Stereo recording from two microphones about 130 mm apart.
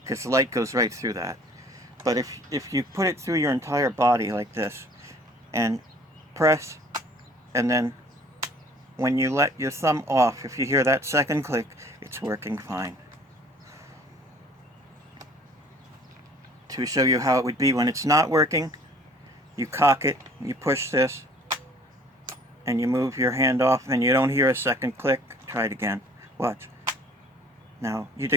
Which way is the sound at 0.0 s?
25° right (ahead or behind).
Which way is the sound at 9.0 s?
20° right (ahead or behind).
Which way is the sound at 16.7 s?
25° right (ahead or behind).